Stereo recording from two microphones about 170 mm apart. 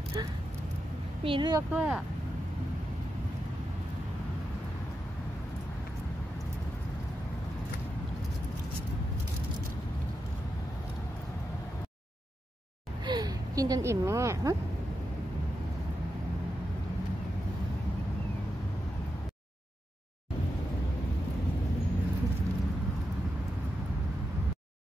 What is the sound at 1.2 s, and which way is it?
Speech, 30° right (ahead or behind).